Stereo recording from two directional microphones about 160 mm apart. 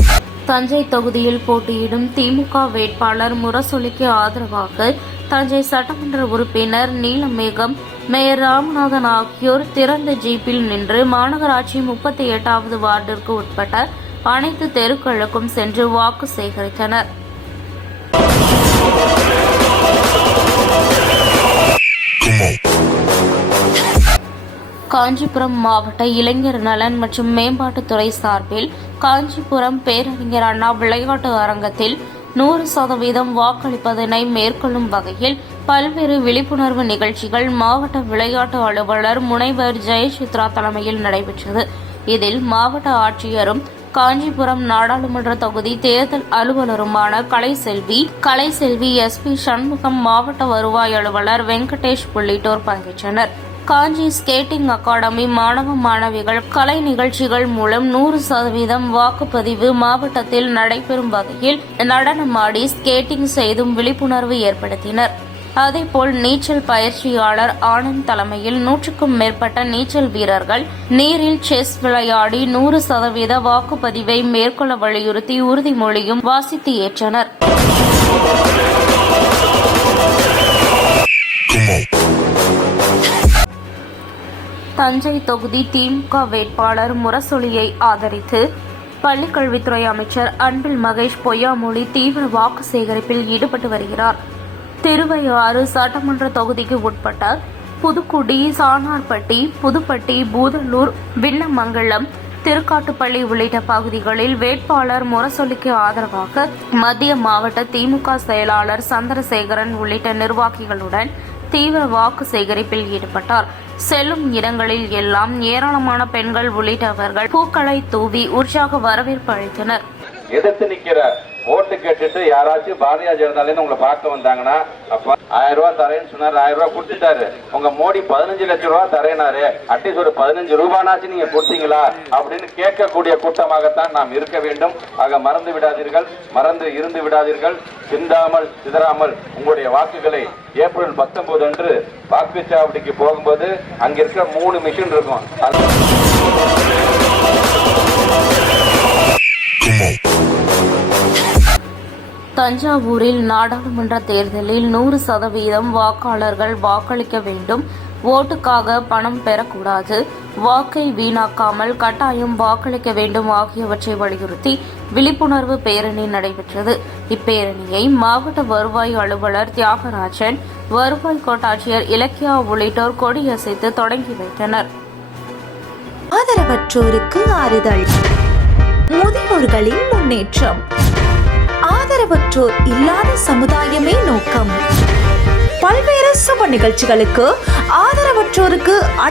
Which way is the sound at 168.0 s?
Centre (ahead or behind).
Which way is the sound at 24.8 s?
Centre (ahead or behind).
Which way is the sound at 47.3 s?
Centre (ahead or behind).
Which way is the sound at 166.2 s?
25° left (ahead or behind).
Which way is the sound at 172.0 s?
Centre (ahead or behind).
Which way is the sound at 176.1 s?
Centre (ahead or behind).